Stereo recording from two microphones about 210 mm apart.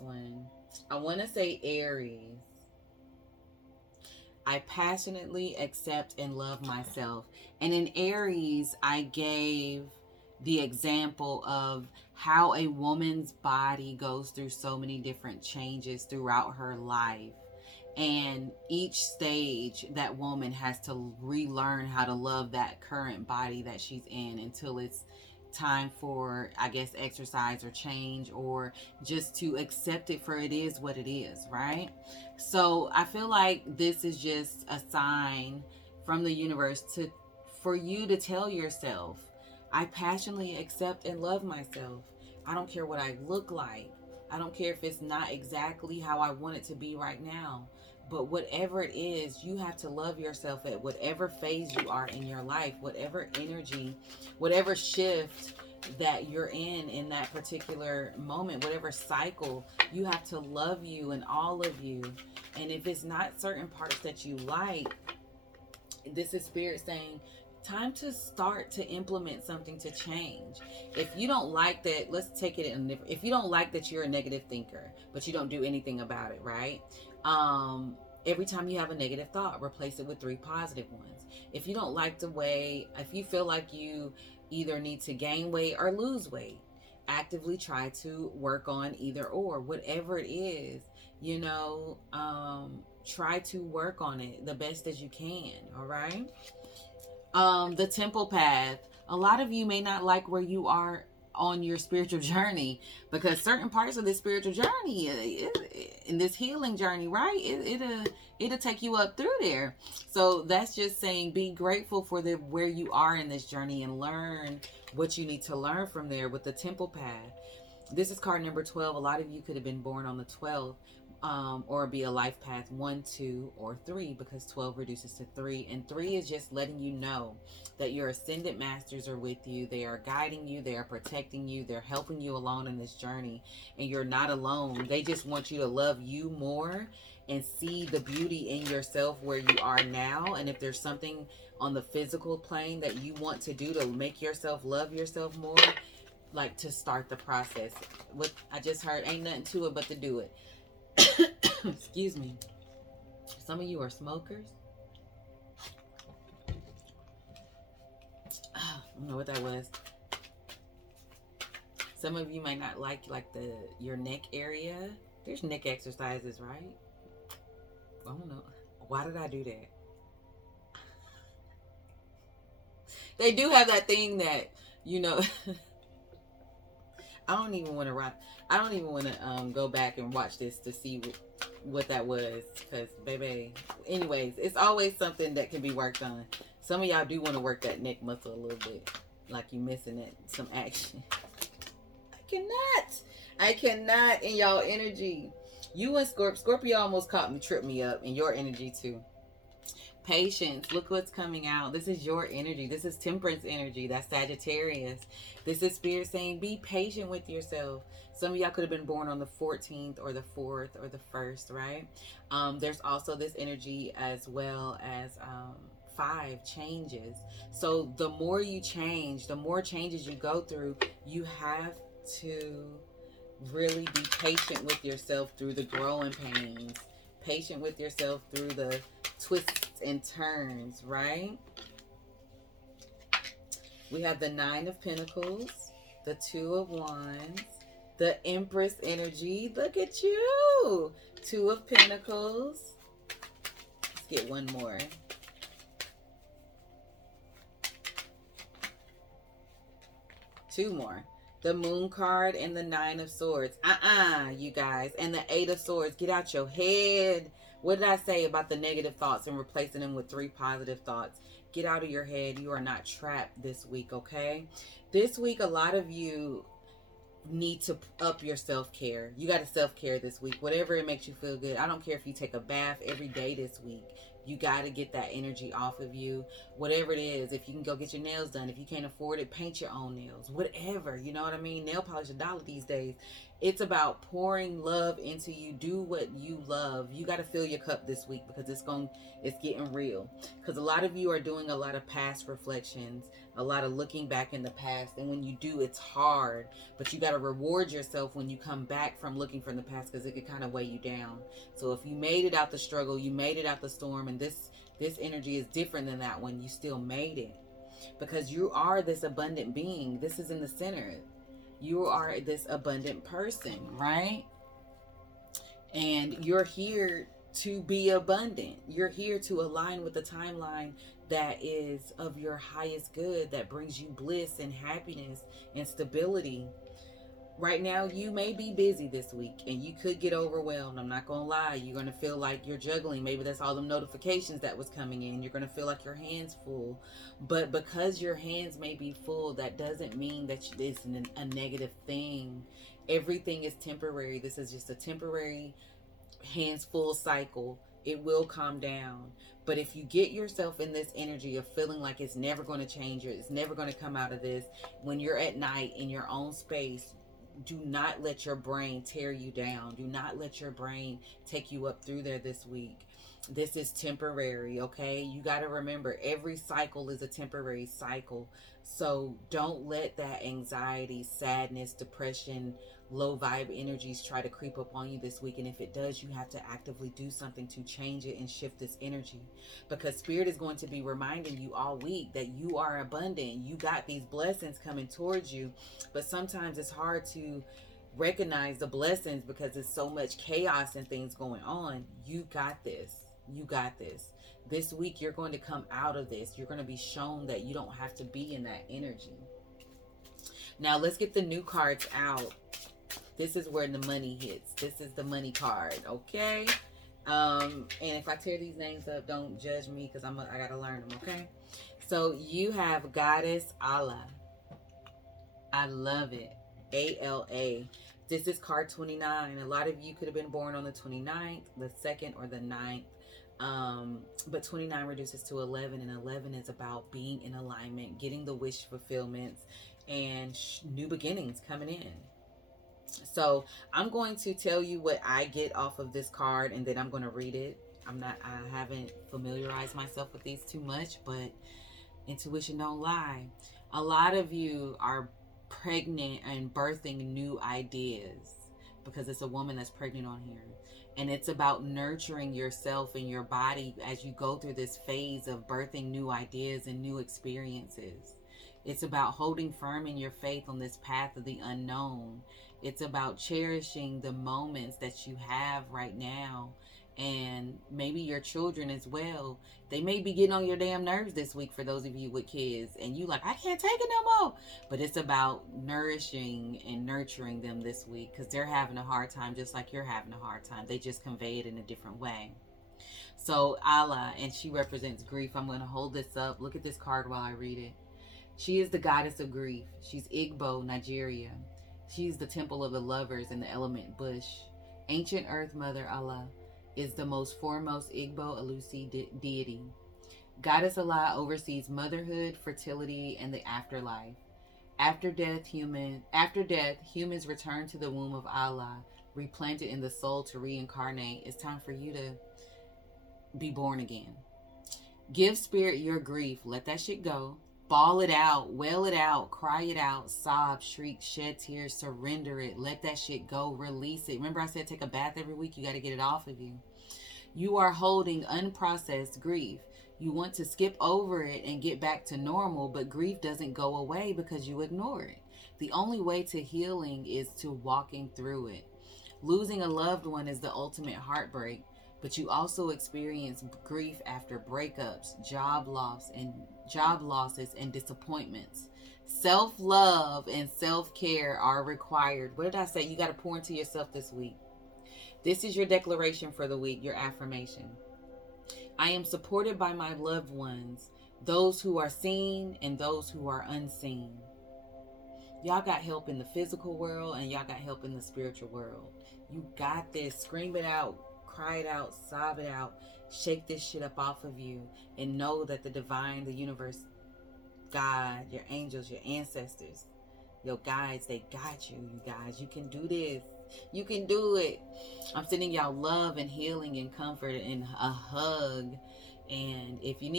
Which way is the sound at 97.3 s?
20° right (ahead or behind).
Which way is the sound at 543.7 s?
25° right (ahead or behind).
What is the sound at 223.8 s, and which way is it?
Speech, 5° left (ahead or behind).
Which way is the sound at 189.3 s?
20° right (ahead or behind).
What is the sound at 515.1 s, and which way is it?
Speech, 20° right (ahead or behind).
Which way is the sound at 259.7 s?
20° right (ahead or behind).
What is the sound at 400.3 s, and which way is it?
Speech, 20° right (ahead or behind).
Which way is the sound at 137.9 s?
20° right (ahead or behind).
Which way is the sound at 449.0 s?
25° right (ahead or behind).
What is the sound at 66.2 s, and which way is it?
Speech, 20° right (ahead or behind).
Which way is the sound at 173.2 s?
25° right (ahead or behind).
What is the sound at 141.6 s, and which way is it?
Speech, 20° right (ahead or behind).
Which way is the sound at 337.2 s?
20° right (ahead or behind).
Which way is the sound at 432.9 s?
20° right (ahead or behind).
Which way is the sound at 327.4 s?
20° right (ahead or behind).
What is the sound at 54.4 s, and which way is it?
Speech, 20° right (ahead or behind).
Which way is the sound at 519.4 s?
20° right (ahead or behind).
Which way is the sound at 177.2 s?
20° right (ahead or behind).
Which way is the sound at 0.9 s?
20° right (ahead or behind).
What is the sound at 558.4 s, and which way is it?
Speech, 20° right (ahead or behind).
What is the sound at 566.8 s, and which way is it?
Speech, 25° right (ahead or behind).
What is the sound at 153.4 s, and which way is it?
Speech, 25° right (ahead or behind).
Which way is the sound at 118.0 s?
25° right (ahead or behind).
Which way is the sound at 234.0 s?
20° right (ahead or behind).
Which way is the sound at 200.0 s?
25° right (ahead or behind).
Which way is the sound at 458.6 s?
25° right (ahead or behind).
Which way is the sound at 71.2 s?
25° right (ahead or behind).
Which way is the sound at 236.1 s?
20° right (ahead or behind).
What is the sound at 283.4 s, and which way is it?
Speech, 20° right (ahead or behind).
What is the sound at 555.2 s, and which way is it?
Speech, 20° right (ahead or behind).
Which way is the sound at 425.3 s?
25° right (ahead or behind).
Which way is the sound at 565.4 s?
25° right (ahead or behind).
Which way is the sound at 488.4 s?
20° right (ahead or behind).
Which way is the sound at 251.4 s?
20° right (ahead or behind).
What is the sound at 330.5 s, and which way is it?
Speech, 20° right (ahead or behind).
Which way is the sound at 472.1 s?
25° right (ahead or behind).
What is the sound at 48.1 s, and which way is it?
Speech, 25° right (ahead or behind).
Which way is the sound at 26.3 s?
25° right (ahead or behind).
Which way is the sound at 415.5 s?
20° right (ahead or behind).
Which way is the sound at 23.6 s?
25° right (ahead or behind).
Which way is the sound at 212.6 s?
20° right (ahead or behind).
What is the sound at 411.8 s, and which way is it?
Speech, 20° right (ahead or behind).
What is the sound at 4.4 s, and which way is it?
Music, 20° right (ahead or behind).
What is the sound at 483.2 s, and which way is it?
Speech, 25° right (ahead or behind).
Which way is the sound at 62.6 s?
25° right (ahead or behind).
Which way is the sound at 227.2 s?
20° right (ahead or behind).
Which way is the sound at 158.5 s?
25° right (ahead or behind).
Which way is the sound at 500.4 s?
20° right (ahead or behind).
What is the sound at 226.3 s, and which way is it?
Speech, 5° left (ahead or behind).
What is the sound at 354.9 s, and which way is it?
Speech, 25° right (ahead or behind).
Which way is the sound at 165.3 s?
25° right (ahead or behind).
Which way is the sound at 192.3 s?
15° right (ahead or behind).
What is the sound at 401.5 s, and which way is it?
Speech, 20° right (ahead or behind).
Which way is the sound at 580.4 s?
20° right (ahead or behind).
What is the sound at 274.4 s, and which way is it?
A man's voice, 20° right (ahead or behind).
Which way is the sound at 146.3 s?
25° right (ahead or behind).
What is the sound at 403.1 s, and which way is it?
Speech, 20° right (ahead or behind).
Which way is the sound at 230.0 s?
20° right (ahead or behind).